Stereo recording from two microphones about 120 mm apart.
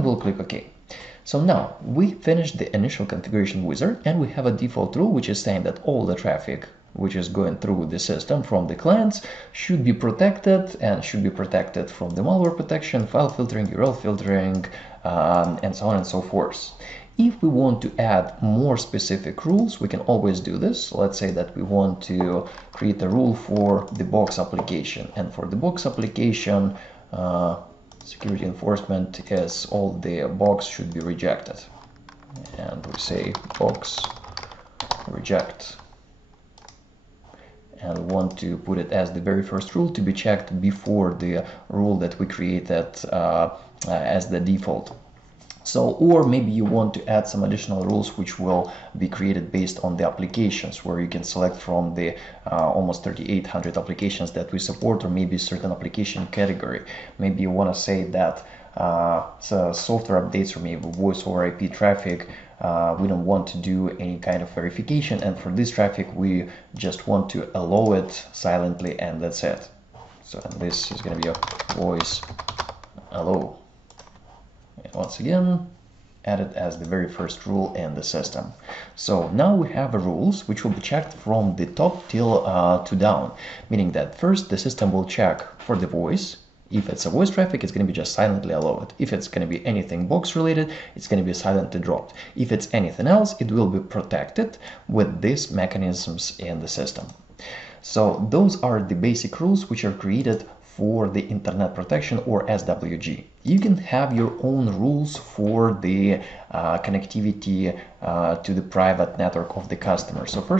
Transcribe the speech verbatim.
We'll click OK. So now we finished the initial configuration wizard, and we have a default rule which is saying that all the traffic which is going through the system from the clients should be protected, and should be protected from the malware protection, file filtering, U R L filtering, um, and so on and so forth. If we want to add more specific rules, we can always do this. Let's say that we want to create a rule for the box application, and for the box application, uh, security enforcement is all the box should be rejected, and we say box reject, and want to put it as the very first rule to be checked before the rule that we created uh, uh, as the default. So, or maybe you want to add some additional rules which will be created based on the applications, where you can select from the uh, almost thirty-eight hundred applications that we support, or maybe a certain application category. Maybe you want to say that uh, so software updates, or maybe voice over I P traffic, Uh, we don't want to do any kind of verification, and for this traffic we just want to allow it silently, and that's it. So and this is going to be a voice allow, and once again add it as the very first rule in the system. So now we have rules which will be checked from the top till uh, to down, meaning that first the system will check for the voice. If it's a voice traffic, it's going to be just silently allowed. If it's going to be anything box related, it's going to be silently dropped. If it's anything else, it will be protected with these mechanisms in the system. So those are the basic rules which are created for the Internet Protection, or S W G. You can have your own rules for the uh, connectivity uh, to the private network of the customer. So first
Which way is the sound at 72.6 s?
5° left (ahead or behind).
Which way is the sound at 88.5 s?
Centre (ahead or behind).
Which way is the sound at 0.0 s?
5° left (ahead or behind).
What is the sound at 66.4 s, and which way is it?
Speech, 10° left (ahead or behind).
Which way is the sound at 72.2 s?
20° left (ahead or behind).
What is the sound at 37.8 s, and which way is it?
Speech, 5° left (ahead or behind).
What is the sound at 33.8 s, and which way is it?
Typing, 5° left (ahead or behind).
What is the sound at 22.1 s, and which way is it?
Speech, 5° left (ahead or behind).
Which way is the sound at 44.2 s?
5° left (ahead or behind).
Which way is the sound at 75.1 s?
5° left (ahead or behind).